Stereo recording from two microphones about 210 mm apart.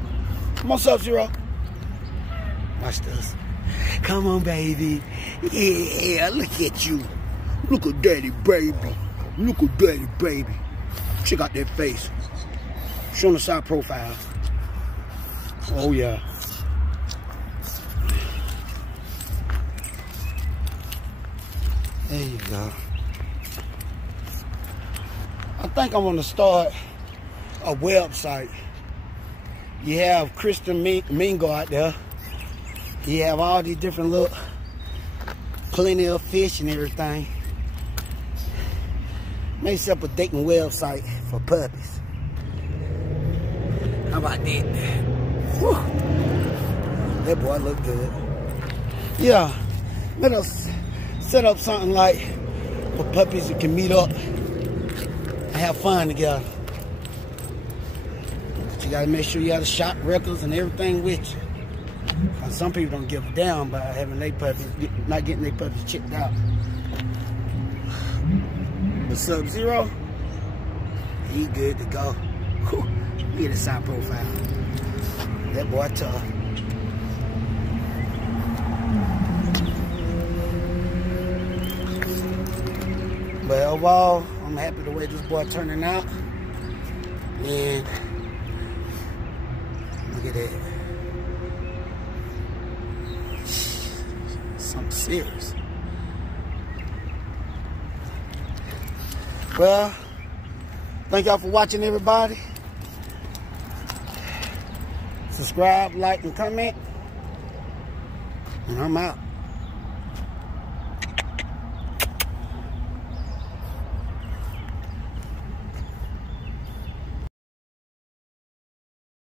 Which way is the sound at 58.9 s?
5° left (ahead or behind).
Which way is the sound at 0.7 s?
10° right (ahead or behind).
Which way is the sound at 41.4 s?
15° left (ahead or behind).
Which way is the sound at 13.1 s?
10° right (ahead or behind).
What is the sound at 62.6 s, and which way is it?
Speech, 10° right (ahead or behind).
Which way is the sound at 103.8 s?
10° right (ahead or behind).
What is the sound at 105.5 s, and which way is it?
A man's voice, 10° right (ahead or behind).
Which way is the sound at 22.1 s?
5° right (ahead or behind).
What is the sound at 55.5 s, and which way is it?
Speech, centre (ahead or behind).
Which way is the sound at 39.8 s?
5° right (ahead or behind).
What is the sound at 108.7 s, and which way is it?
A man's voice, 15° right (ahead or behind).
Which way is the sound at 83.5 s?
15° right (ahead or behind).